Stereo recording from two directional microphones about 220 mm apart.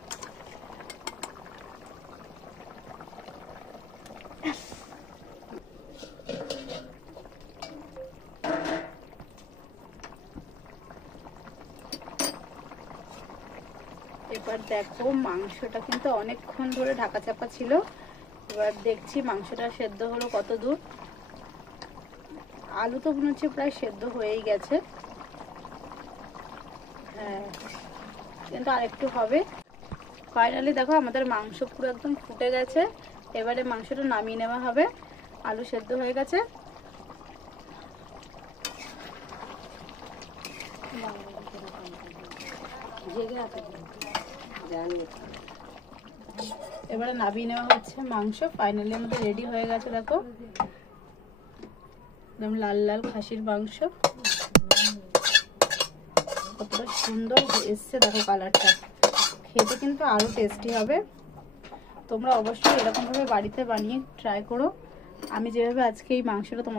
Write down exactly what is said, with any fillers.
এবার দেখো মাংসটা কিন্তু অনেকক্ষণ ধরে ঢাকা চাপা ছিল, এবার দেখছি মাংসটা সেদ্ধ হলো কত দূর। আলু তো মনে হচ্ছে প্রায় সেদ্ধ হয়েই গেছে, হ্যাঁ কিন্তু আর একটু হবে। ফাইনালি দেখো আমাদের মাংস পুরো একদম ফুটে গেছে, এবারে মাংসটা নামিয়ে নেওয়া হবে। আলু সেদ্ধ হয়ে গেছে, এবারে নামিয়ে নেওয়া হচ্ছে মাংস। ফাইনালি আমাদের রেডি হয়ে গেছে, দেখো একদম লাল লাল খাসির মাংস, কতটা সুন্দর এসছে দেখো কালারটা, খেতে কিন্তু আরো টেস্টি হবে। তোমরা অবশ্যই এরকম ভাবে বাড়িতে বানিয়ে ট্রাই করো। আমি যেভাবে আজকে এই মাংসটা তোমার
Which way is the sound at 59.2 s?
10° left (ahead or behind).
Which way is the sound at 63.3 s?
5° left (ahead or behind).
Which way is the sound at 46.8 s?
20° left (ahead or behind).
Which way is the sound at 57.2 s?
5° left (ahead or behind).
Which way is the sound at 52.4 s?
35° left (ahead or behind).